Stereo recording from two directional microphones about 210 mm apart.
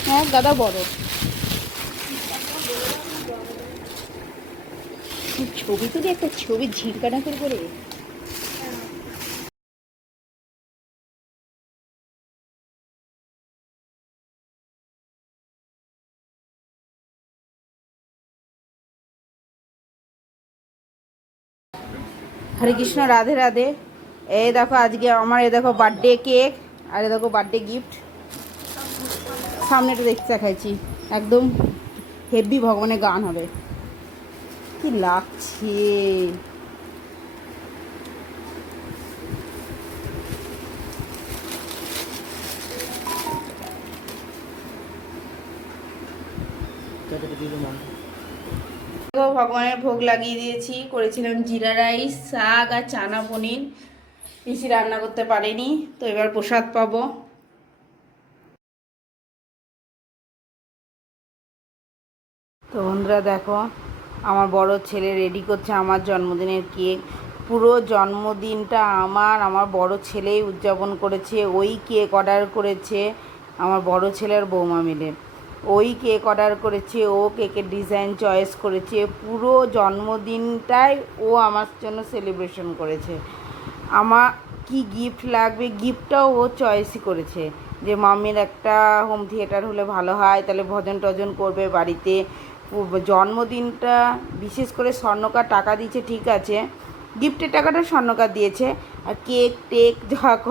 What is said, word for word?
হ্যাঁ গাদা বড় ছবি তুলি একটা ছবি ঝিরকানাকের করে হরে কৃষ্ণ রাধে রাধে। এই দেখো আজকে আমার এই দেখো বার্থডে কেক আর এই দেখো বার্থডে গিফট সামনেটা দেখতে দেখাচ্ছি একদম হেভি ভগবানের গান হবে কি লাগছে ভগবানের ভোগ লাগিয়ে দিয়েছি করেছিলাম জিরা রাইস শাক আর চানা পনির পিসি রান্না করতে পারেনি তো এবার প্রসাদ পাবো তো বন্ধুরা দেখো আমার বড় ছেলে রেডি করছে আমার জন্মদিনের কেক পুরো জন্মদিনটা আমার আমার বড় ছেলেই উদযাপন করেছে ওই কেক অর্ডার করেছে আমার বড় ছেলের বৌমা মিলে ওই কেক অর্ডার করেছে ও কেকের ডিজাইন চয়েস করেছে পুরো জন্মদিনটাই ও আমার জন্য সেলিব্রেশন করেছে আমার কি গিফট লাগবে গিফটটাও ও চয়েসই করেছে যে মাম্মির একটা হোম থিয়েটার হলে ভালো হয় তাহলে ভজন টজন করবে বাড়িতে জন্মদিনটা বিশেষ করে স্বর্ণকার টাকা দিয়েছে ঠিক আছে গিফটের টাকাটা স্বর্ণকার দিয়েছে আর কেক টেক যা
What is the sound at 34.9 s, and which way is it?
A woman's voice, 15° left (ahead or behind).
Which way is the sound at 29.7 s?
15° left (ahead or behind).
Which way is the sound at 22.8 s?
5° left (ahead or behind).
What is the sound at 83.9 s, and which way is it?
A woman's voice, centre (ahead or behind).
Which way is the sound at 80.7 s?
Centre (ahead or behind).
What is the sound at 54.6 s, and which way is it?
Speech, centre (ahead or behind).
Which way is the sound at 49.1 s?
Centre (ahead or behind).